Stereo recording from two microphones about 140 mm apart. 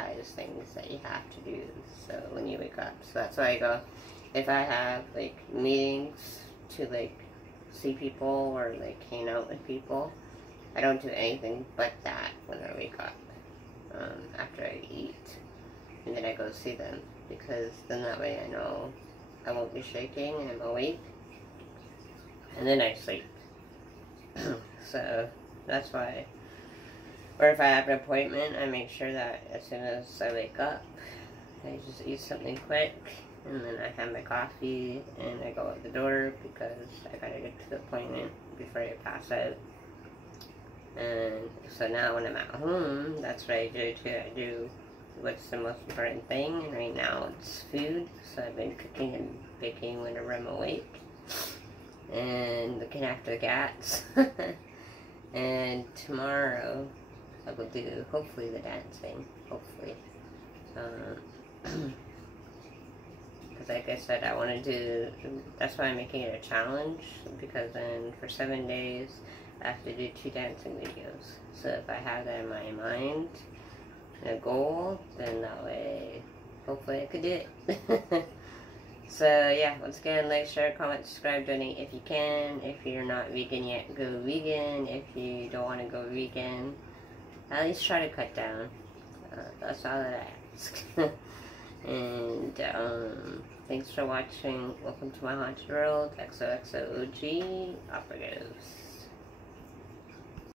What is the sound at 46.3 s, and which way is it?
Speech, 20° left (ahead or behind).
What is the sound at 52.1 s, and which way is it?
Speech, 20° left (ahead or behind).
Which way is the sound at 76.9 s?
25° left (ahead or behind).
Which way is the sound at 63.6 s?
20° left (ahead or behind).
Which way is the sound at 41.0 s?
20° left (ahead or behind).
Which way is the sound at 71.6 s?
20° left (ahead or behind).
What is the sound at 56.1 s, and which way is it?
Speech, 10° left (ahead or behind).